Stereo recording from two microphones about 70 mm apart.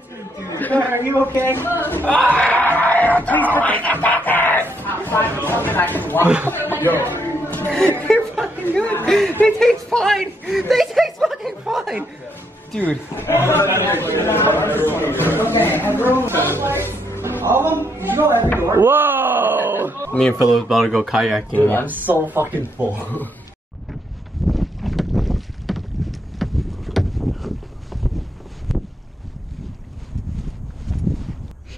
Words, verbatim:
Are you okay? Ah, please put the outside or something I can watch. Yo. They're fucking good. They taste fine. They taste fucking fine. Dude. Okay, all of them, you go everywhere. Whoa! Me and Philip's about to go kayaking. Dude, I'm so fucking full.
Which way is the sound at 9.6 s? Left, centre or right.
Centre.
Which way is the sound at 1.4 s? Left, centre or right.
Left.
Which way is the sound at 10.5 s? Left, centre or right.
Centre.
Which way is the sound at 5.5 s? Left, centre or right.
Left.